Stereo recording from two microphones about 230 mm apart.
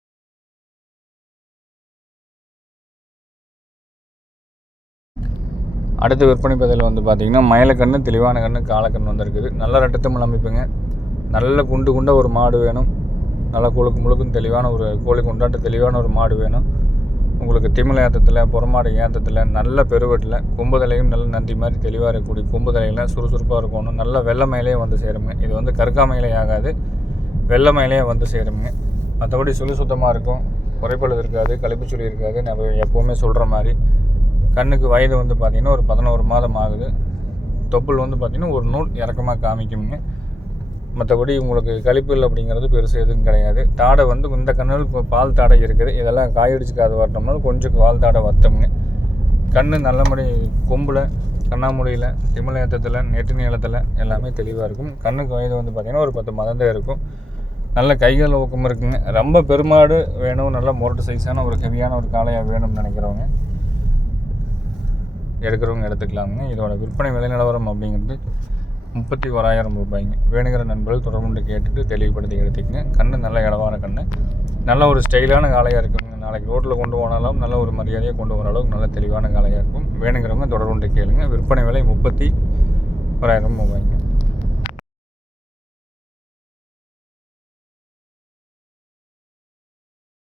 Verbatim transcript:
அடுத்த விற்பனை பதில் வந்து பார்த்திங்கன்னா மயிலக்கண்ணு, தெளிவான கண்ணு, காலக்கண்ணு வந்திருக்குது. நல்ல ரெட்டத்தமிழ் அமைப்புங்க. நல்ல குண்டு குண்டாக ஒரு மாடு வேணும். நல்லா கொழுக்கு முழுக்கும் தெளிவான ஒரு கோழி கொண்டாட்ட தெளிவான ஒரு மாடு வேணும் உங்களுக்கு. திமிழ் ஏற்றத்தில், புறமாடு ஏற்றத்தில், நல்ல பெருவெட்டில், கொம்புதலையும் நல்ல நந்தி மாதிரி தெளிவாக இருக்கக்கூடிய கொம்புதலையில் சுறுசுறுப்பாக இருக்கணும். நல்ல வெள்ளை மயிலே வந்து சேருங்க. இது வந்து கற்காமையிலே ஆகாது, வெள்ளை மயிலே வந்து சேருங்க. மற்றபடி சுழி சுத்தமாக இருக்கும், குறைப்பழுது இருக்காது, கழிப்புச்சுழி இருக்காது. நம்ம எப்போவுமே சொல்கிற மாதிரி கண்ணுக்கு வயது வந்து பார்த்திங்கன்னா ஒரு பதினோரு மாதம் ஆகுது. தொப்புள் வந்து பார்த்திங்கன்னா ஒரு நூல் இறக்கமாக காமிக்குங்க. மற்றபடி உங்களுக்கு கழிப்புகள் அப்படிங்கிறது பெருசு எதுவும் கிடையாது. தாடை வந்து இந்த கண்ணில் இப்போ பால் தாடை இருக்குது. இதெல்லாம் காயடிச்சுக்காது வரட்டோம்னா கொஞ்சம் பால் தாடை வத்தோம்ங்க. கண் நல்லபடி கொம்பில், கண்ணாமூடியில், திமிழேற்றத்தில், நெட்டு நீளத்தில் எல்லாமே தெளிவாக இருக்கும். கண்ணுக்கு வயது வந்து பார்த்திங்கன்னா ஒரு பத்து மாதம் தான் இருக்கும். நல்ல கைகள் ஊக்கம் இருக்குங்க. ரொம்ப பெருமாடு வேணும், நல்ல மொரட்டு சைஸான ஒரு ஹெவியான ஒரு காளையாக வேணும்னு நினைக்கிறவங்க எடுக்கிறவங்க எடுத்துக்கலாமுங்க. இதோட விற்பனை விலை நிலவரம் அப்படிங்கிறது முப்பத்தி ஓராயிரம் ரூபாய்ங்க. வேணுங்கிற நண்பர்கள் தொடர்பு கேட்டுட்டு தெளிவுபடுத்தி எடுத்துக்கங்க. கண்ணு நல்ல இடவான கண்ணு, நல்ல ஒரு ஸ்டைலான காளையாக இருக்குங்க. நாளைக்கு ரோட்டில் கொண்டு போனாலும் நல்ல ஒரு மரியாதையாக கொண்டு வர அளவுக்கு நல்ல தெளிவான காளையாக இருக்கும். வேணுங்கிறவங்க தொடர்பு கேளுங்க. விற்பனை விலை முப்பத்தி ஓராயிரம் ரூபாய்ங்க.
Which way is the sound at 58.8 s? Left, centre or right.
Centre.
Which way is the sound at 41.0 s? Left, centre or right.
Centre.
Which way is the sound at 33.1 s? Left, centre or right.
Centre.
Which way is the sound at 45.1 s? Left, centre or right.
Centre.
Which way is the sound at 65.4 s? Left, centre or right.
Centre.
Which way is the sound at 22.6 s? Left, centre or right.
Centre.